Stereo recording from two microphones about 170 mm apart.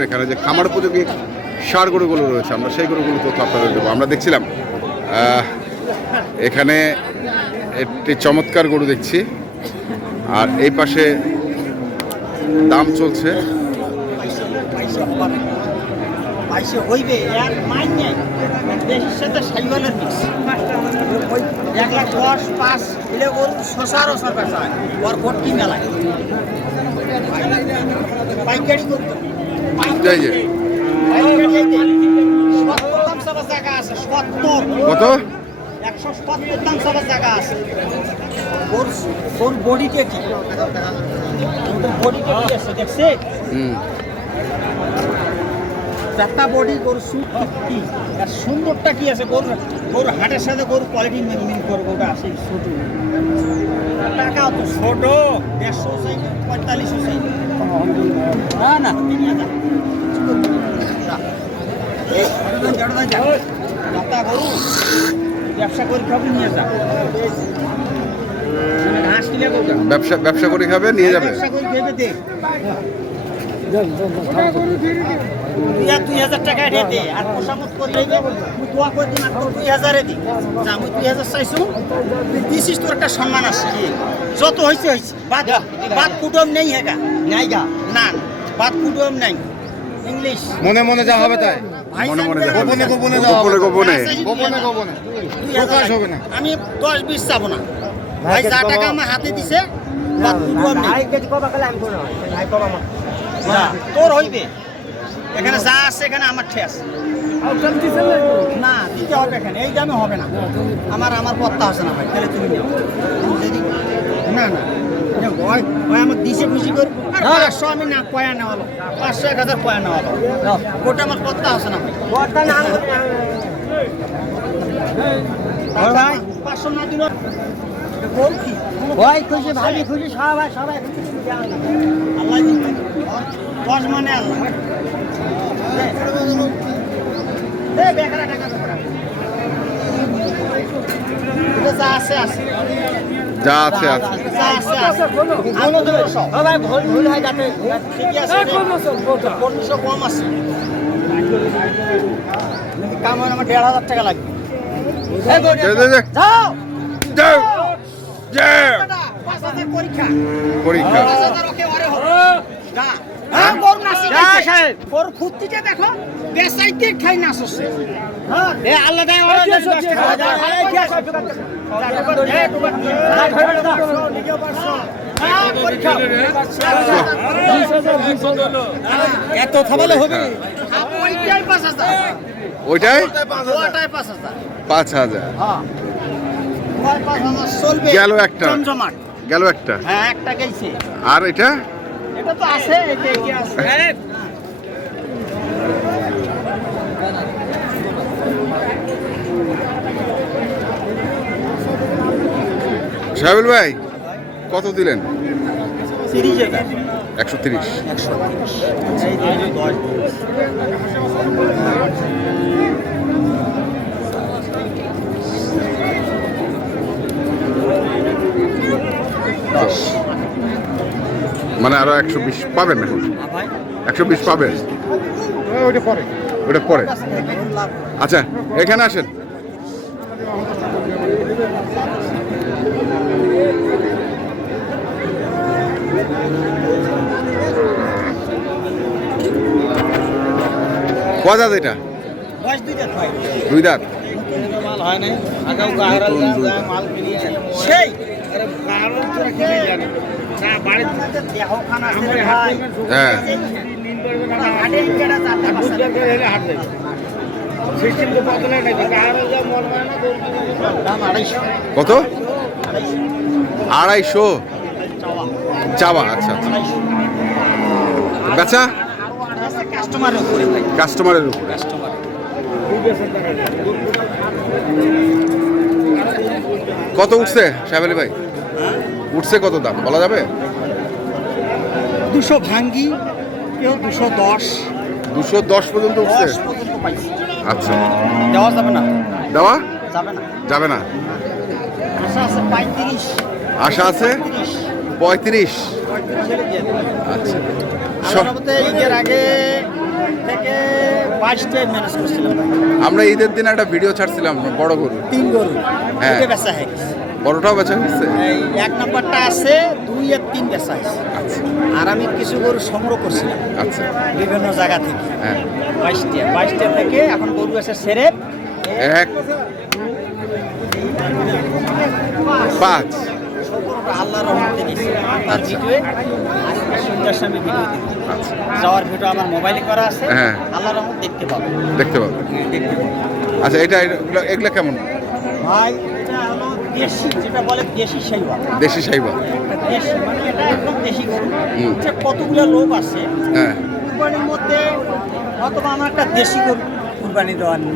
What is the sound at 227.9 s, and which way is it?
A man's voice, 10° right (ahead or behind).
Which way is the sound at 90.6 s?
70° left (ahead or behind).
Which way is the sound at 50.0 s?
50° right (ahead or behind).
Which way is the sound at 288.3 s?
Centre (ahead or behind).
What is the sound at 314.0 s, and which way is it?
Speech, 25° left (ahead or behind).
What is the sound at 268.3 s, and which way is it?
Speech, centre (ahead or behind).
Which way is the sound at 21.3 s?
20° right (ahead or behind).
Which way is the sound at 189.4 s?
Centre (ahead or behind).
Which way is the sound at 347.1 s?
15° right (ahead or behind).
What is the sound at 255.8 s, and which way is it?
Speech, 65° left (ahead or behind).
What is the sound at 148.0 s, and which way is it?
Speech, 25° left (ahead or behind).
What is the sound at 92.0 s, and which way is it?
Speech, centre (ahead or behind).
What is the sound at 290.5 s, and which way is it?
A man's voice, centre (ahead or behind).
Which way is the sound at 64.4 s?
25° left (ahead or behind).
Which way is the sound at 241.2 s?
Centre (ahead or behind).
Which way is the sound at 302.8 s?
Centre (ahead or behind).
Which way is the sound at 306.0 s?
Centre (ahead or behind).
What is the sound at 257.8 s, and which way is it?
Speech, 65° left (ahead or behind).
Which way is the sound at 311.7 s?
Centre (ahead or behind).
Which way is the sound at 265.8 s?
Centre (ahead or behind).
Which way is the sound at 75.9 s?
40° left (ahead or behind).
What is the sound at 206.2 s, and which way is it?
Speech, 15° left (ahead or behind).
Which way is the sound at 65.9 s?
60° right (ahead or behind).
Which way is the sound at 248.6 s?
60° left (ahead or behind).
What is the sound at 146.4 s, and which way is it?
A man's voice, 5° left (ahead or behind).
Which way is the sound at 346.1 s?
20° left (ahead or behind).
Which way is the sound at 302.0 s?
20° left (ahead or behind).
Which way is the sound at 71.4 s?
60° right (ahead or behind).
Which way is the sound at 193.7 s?
70° left (ahead or behind).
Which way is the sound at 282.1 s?
75° left (ahead or behind).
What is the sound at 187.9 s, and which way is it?
Speech, centre (ahead or behind).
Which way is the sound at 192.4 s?
30° right (ahead or behind).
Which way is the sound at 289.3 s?
10° right (ahead or behind).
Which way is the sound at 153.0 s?
15° right (ahead or behind).